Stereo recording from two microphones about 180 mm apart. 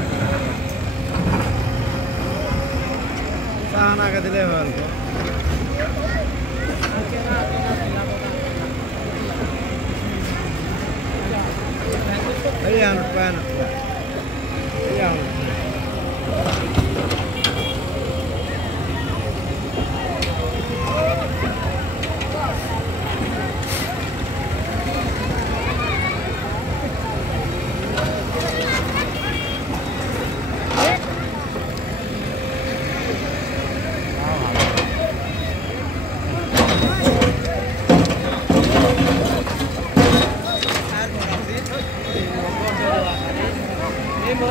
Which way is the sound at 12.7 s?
70° right (ahead or behind).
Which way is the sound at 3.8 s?
70° right (ahead or behind).